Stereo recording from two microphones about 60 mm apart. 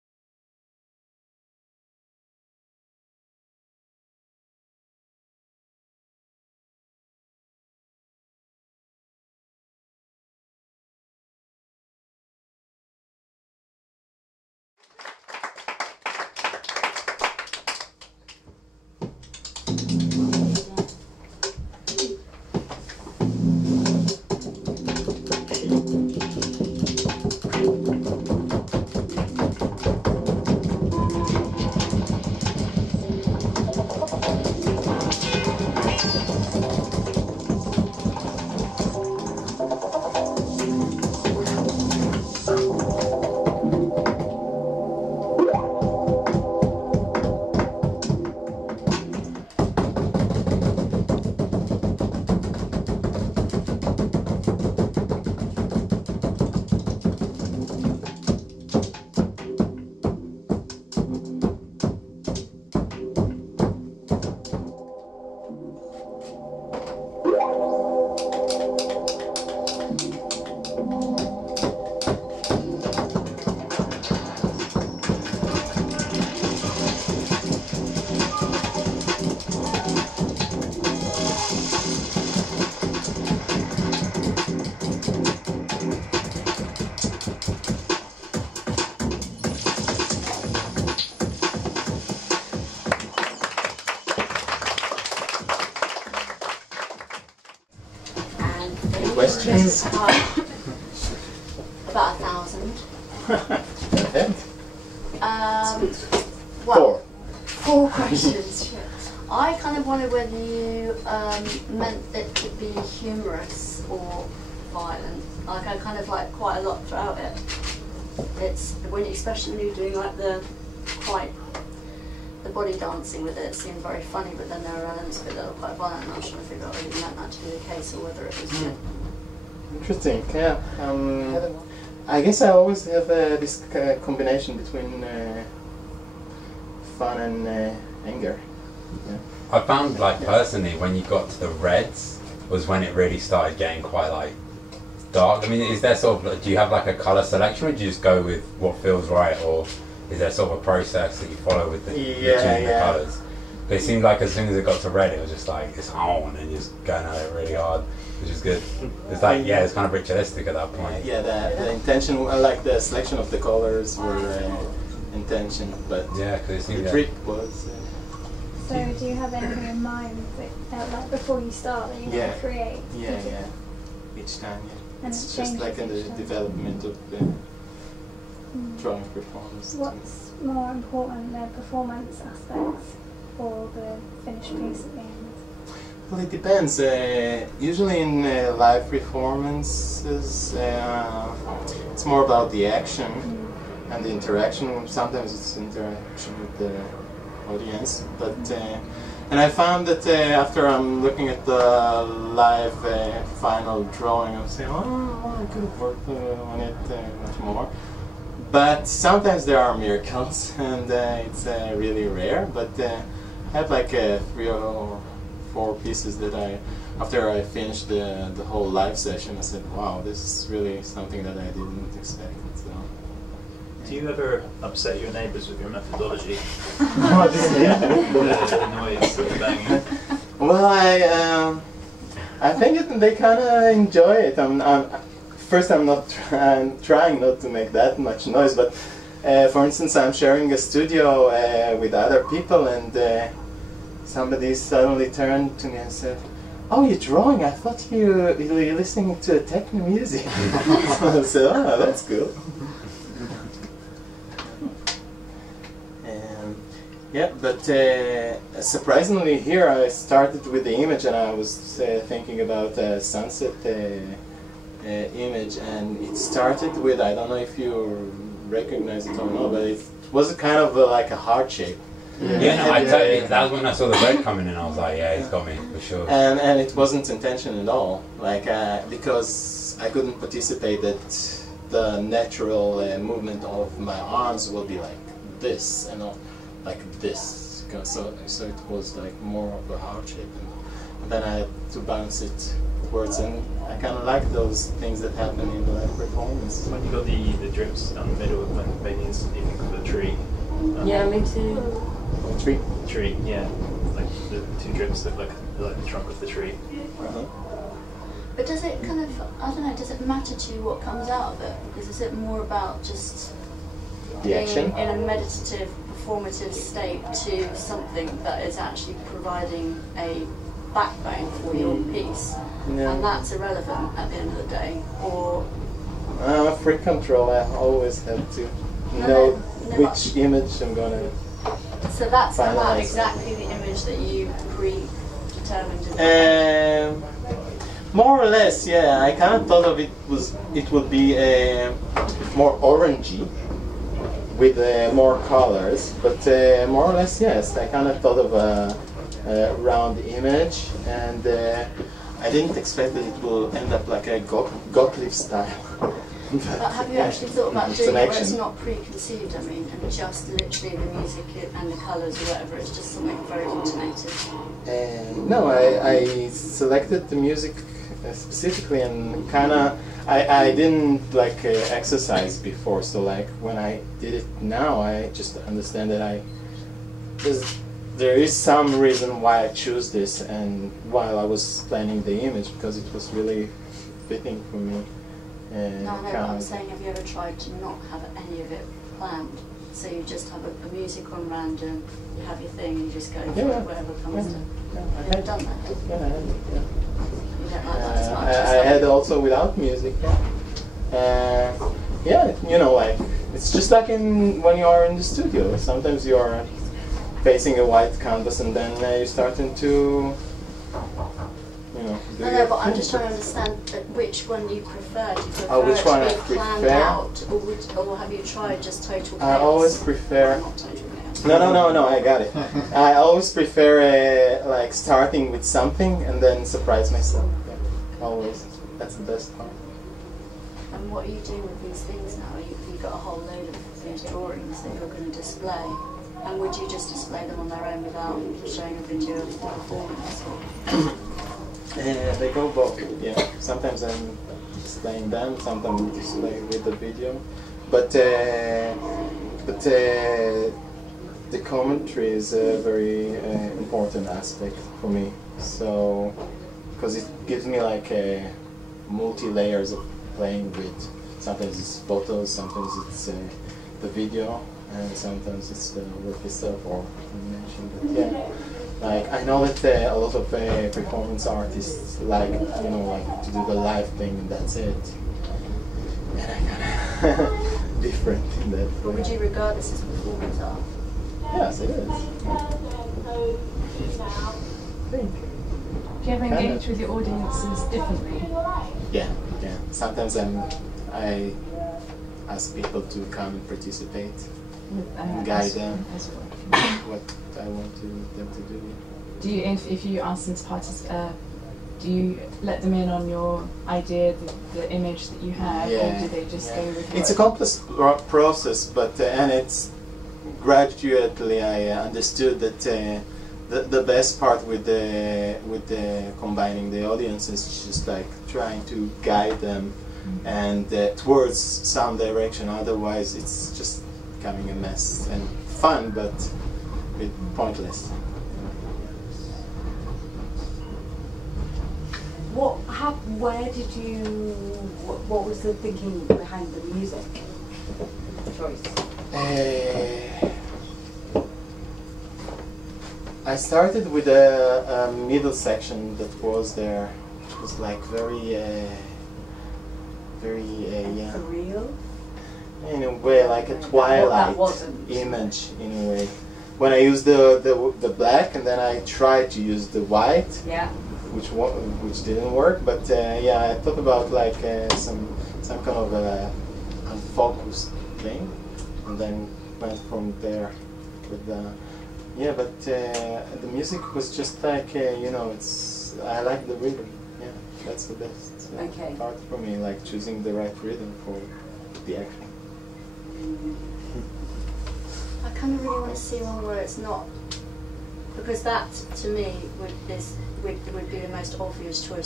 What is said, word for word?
Questions? Uh, about a thousand. And? Um, well, four. Four questions. Sure. I kind of wondered whether you um, meant it to be humorous or violent. Like I kind of like quite a lot throughout it. It's when, especially you doing like the quite the body dancing with it, it seemed very funny, but then there are elements of it that are quite violent, and I was trying to figure out whether you meant that to be the case or whether it was mm. Interesting, yeah. Um, I guess I always have uh, this uh, combination between uh, fun and uh, anger. Yeah. I found, like, yes. personally, when you got to the reds, was when it really started getting quite, like, dark. I mean, is there sort of, like, do you have, like, a colour selection, or do you just go with what feels right, or is there sort of a process that you follow with the, yeah, choosing yeah. the colours? But it seemed like as soon as it got to red, it was just like, it's on, and you're just going at it really hard, which is good. It's like, yeah, it's kind of ritualistic at that point. Yeah, the, the intention, like the selection of the colors were uh, intention, but yeah, cause it the trick yeah. was... Uh, so do you have anything in mind that, uh, like before you start, that you yeah. want to create? Yeah, yeah. each time. Yeah, and it's it just like in the time. development of the mm. drawing performance. What's more important, the performance aspects or the finished piece at the end? Well, it depends. Uh, usually in uh, live performances, uh, it's more about the action mm. and the interaction. Sometimes it's interaction with the audience, but uh, and I found that uh, after I'm looking at the live uh, final drawing, I'm saying, oh, I could have worked uh, on it uh, much more. But sometimes there are miracles, and uh, it's uh, really rare. But uh, I have like uh, three or four pieces that I, after I finished the the whole live session, I said, wow, this is really something that I didn't expect. So. Do you ever upset your neighbours with your methodology? The noise, the banging. Well, I um, I think it, they kind of enjoy it. I'm, I'm first I'm not trying trying not to make that much noise, but uh, for instance, I'm sharing a studio uh, with other people, and uh, somebody suddenly turned to me and said, "Oh, you're drawing? I thought you you're listening to techno music." So I said, "Oh, that's cool." Yeah, but uh, surprisingly here I started with the image, and I was uh, thinking about a sunset uh, uh, image, and it started with, I don't know if you recognize it or not, but it was kind of uh, like a heart shape. Yeah, yeah no, I totally, that was when I saw the red coming in, I was like, yeah, it's got me, for sure. And, and it wasn't intention at all, like uh, because I couldn't participate that the natural uh, movement of my arms will be like this and all. Like this, so so it was like more of a heart shape, and, and then I had to bounce it towards, and I kind of like those things that happen in the live performance. When you got the the drips down the middle, when maybe instantly think of a tree. Um, yeah, me too. A tree. Tree, yeah, like the two drips look like like the trunk of the tree. Uh-huh. But does it kind of, I don't know, does it matter to you what comes out of it? Because is it more about just the action in, in a meditative, performative state to something that is actually providing a backbone for mm. your piece, yeah. and that's irrelevant at the end of the day. Or uh, free control, I always have to no, know no, no, which image I'm gonna. So that's not exactly the image that you predetermined. Um, more or less, yeah. I kind of thought of it was it would be uh, more orangey with uh, more colors, but uh, more or less, yes. I kind of thought of a, a round image, and uh, I didn't expect that it will end up like a Gottlieb style. But have you actually thought about doing it where it's not preconceived, I mean, and just literally the music and the colours or whatever, it's just something very automated? Uh, no, I, I selected the music uh, specifically, and kind of, I, I didn't like uh, exercise before, so like when I did it now, I just understand that I, there is some reason why I choose this, and while I was planning the image, because it was really fitting for me. Uh, no, no, but I'm saying, have you ever tried to not have any of it planned? So you just have a, a music on random, you have your thing, and you just go for yeah, it, whatever comes yeah, to. Yeah, Have you ever done that? Yeah, I had, yeah. You don't like uh, that as much? I, I had also without music. Yeah, uh, yeah, you know, like it's just like in when you are in the studio. Sometimes you are facing a white canvas, and then uh, you're starting to. No, no, but I'm just trying to understand which one you prefer. Do you prefer oh, which one it to be I planned prefer? out, or, would, or have you tried just total chaos? I always prefer. Not total chaos. No, no, no, no. I got it. I always prefer uh, like starting with something and then surprise myself. Yeah, always. That's the best part. And what are you doing with these things now? You, you've got a whole load of these drawings that you're going to display. And would you just display them on their own without showing a video of the performance? Uh, they go both, yeah. Sometimes I'm displaying them, sometimes I display with the video. But uh, but uh, the commentary is a very uh, important aspect for me. So, because it gives me like a multi-layers of playing with. Sometimes it's photos, sometimes it's uh, the video, and sometimes it's the work itself or animation. But yeah. Like I know that uh, a lot of uh, performance artists like you know like to do the live thing and that's it, and I kind of different in that way. Would you regard this as performance art? Yes, it is. I think. Do you ever engage kind of. with your audiences differently? Yeah, yeah. Sometimes I'm I ask people to come and participate, uh, and guide them what I want to, them to do. Do you, if, if you ask them to participate, uh, do you let them in on your idea, the, the image that you have, yeah, or do they just yeah. go with It's a complex process, but uh, and it's gradually I uh, understood that uh, the the best part with the with the combining the audience is just like trying to guide them mm-hmm. and uh, towards some direction. Otherwise, it's just becoming a mess and fun, but a bit pointless. What happened? Where did you? What, what was the thinking behind the music choice? Uh, I started with a, a middle section that was there, which was like very, uh, very, uh, yeah. Surreal? In a way, like a twilight image, in a way. When I used the, the the black, and then I tried to use the white. Yeah. Which which didn't work, but uh, yeah, I thought about like uh, some some kind of a unfocused thing, and then went from there with the yeah. But uh, the music was just like uh, you know, it's I like the rhythm. Yeah, that's the best okay. part for me, like choosing the right rhythm for the action. Mm-hmm. I kind of really want to see one where it's not, because that to me would this. Would, would be the most obvious choice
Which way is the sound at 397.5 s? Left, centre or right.
Centre.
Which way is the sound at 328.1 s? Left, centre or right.
Centre.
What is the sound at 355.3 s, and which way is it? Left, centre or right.
Speech, centre.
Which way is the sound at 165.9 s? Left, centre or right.
Centre.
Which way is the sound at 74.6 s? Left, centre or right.
Centre.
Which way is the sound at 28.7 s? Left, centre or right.
Centre.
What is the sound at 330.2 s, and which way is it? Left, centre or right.
Speech, centre.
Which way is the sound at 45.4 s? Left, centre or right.
Centre.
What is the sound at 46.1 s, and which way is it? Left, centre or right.
Music, centre.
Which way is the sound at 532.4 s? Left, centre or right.
Centre.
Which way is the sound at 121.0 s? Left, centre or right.
Centre.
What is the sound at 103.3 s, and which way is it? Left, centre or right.
Dog, centre.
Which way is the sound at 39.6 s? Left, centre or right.
Centre.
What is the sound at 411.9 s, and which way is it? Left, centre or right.
A woman's voice, centre.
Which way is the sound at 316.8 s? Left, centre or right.
Centre.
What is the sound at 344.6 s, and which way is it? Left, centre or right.
Speech, centre.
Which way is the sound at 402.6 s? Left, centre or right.
Centre.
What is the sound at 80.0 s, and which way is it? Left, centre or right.
Music, centre.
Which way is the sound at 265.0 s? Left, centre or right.
Centre.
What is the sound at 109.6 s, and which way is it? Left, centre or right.
Speech, centre.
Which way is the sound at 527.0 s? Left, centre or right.
Centre.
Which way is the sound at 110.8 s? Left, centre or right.
Centre.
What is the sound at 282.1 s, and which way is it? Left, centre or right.
Speech, centre.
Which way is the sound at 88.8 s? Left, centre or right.
Centre.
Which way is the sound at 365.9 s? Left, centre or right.
Centre.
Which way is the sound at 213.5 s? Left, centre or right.
Centre.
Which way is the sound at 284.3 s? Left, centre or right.
Centre.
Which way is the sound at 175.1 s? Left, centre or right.
Centre.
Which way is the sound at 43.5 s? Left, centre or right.
Centre.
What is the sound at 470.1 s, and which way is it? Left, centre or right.
Speech, centre.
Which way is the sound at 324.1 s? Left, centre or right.
Centre.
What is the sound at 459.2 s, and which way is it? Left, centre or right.
Speech, centre.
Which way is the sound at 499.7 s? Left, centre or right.
Centre.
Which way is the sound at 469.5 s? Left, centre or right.
Centre.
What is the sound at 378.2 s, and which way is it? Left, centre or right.
Speech, centre.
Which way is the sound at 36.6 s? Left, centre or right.
Centre.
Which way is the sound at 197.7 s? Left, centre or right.
Centre.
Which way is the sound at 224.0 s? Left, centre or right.
Centre.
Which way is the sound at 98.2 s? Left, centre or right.
Centre.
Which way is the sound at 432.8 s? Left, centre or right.
Centre.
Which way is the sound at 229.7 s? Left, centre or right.
Centre.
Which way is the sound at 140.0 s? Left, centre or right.
Centre.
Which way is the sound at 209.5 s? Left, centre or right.
Centre.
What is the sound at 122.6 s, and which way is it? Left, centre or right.
Speech, centre.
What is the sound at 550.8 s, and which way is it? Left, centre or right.
A woman's voice, centre.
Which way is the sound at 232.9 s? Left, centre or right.
Centre.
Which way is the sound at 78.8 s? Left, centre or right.
Centre.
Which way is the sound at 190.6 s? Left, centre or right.
Centre.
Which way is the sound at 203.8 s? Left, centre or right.
Centre.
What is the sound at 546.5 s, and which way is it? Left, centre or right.
Speech, centre.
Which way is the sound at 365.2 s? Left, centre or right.
Centre.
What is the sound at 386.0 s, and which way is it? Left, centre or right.
Speech, centre.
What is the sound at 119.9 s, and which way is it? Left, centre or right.
Speech, centre.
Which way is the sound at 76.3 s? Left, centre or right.
Centre.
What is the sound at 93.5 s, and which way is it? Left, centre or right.
Clapping, centre.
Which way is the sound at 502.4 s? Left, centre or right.
Centre.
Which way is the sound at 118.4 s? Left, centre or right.
Centre.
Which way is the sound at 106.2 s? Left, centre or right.
Centre.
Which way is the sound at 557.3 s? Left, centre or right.
Centre.